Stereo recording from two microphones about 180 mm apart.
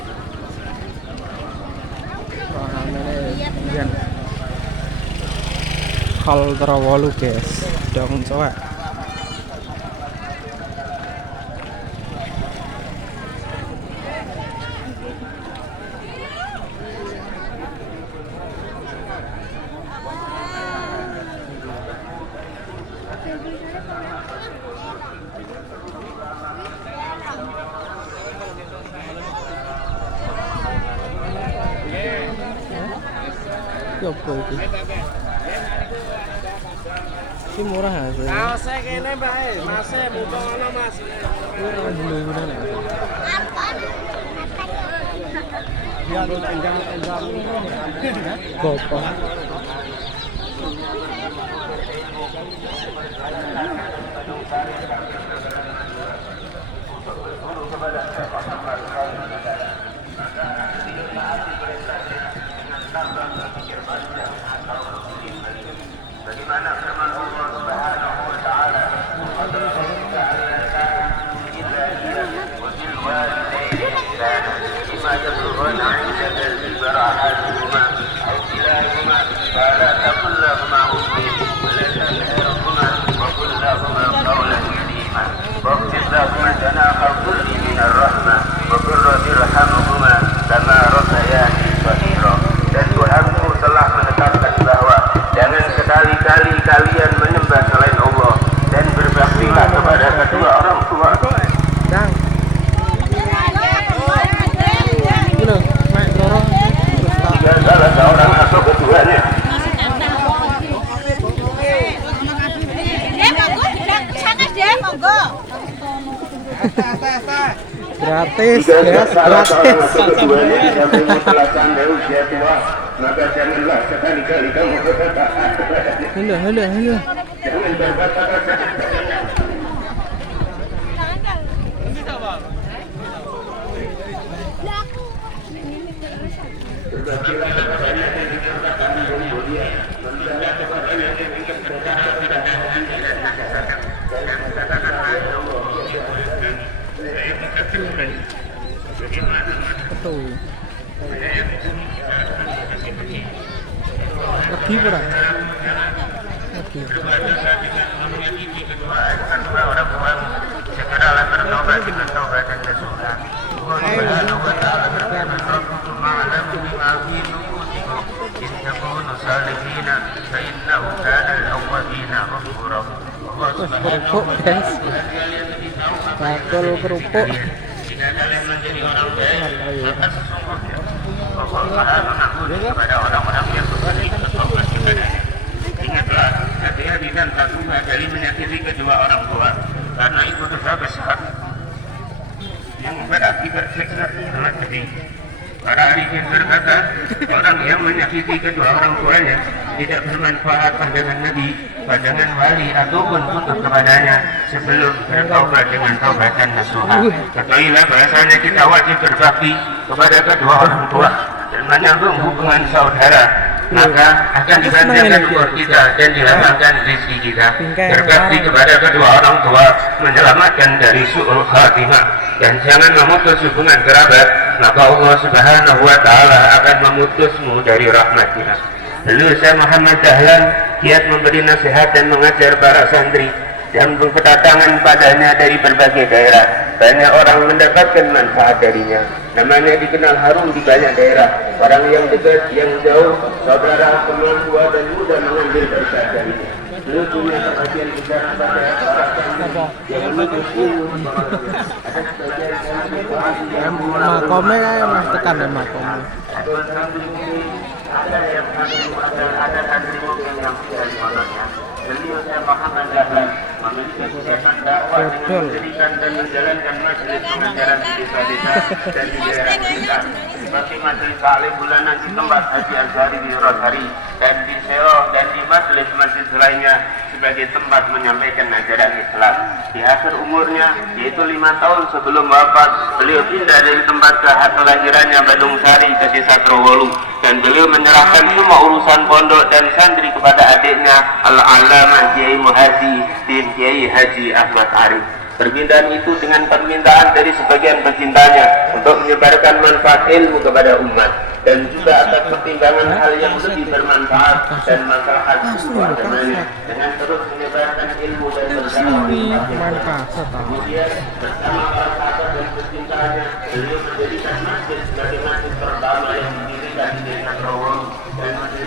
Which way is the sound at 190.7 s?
10° left (ahead or behind).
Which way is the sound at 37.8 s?
35° left (ahead or behind).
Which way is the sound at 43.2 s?
Centre (ahead or behind).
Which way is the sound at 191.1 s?
10° right (ahead or behind).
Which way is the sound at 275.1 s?
30° right (ahead or behind).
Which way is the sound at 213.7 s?
40° right (ahead or behind).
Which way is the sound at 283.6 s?
30° right (ahead or behind).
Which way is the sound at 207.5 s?
45° right (ahead or behind).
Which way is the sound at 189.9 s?
35° left (ahead or behind).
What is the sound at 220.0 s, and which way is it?
A man's voice, 60° right (ahead or behind).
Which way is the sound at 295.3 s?
65° right (ahead or behind).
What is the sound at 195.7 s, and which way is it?
A man's voice, 65° right (ahead or behind).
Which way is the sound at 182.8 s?
15° left (ahead or behind).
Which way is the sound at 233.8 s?
45° right (ahead or behind).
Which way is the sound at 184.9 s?
40° left (ahead or behind).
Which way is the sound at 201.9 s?
45° right (ahead or behind).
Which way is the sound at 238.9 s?
65° right (ahead or behind).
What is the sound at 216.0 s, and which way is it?
A man's voice, 65° right (ahead or behind).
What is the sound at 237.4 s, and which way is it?
A man's voice, 55° right (ahead or behind).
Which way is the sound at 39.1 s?
20° left (ahead or behind).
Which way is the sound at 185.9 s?
55° left (ahead or behind).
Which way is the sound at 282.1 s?
25° right (ahead or behind).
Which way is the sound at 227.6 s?
60° right (ahead or behind).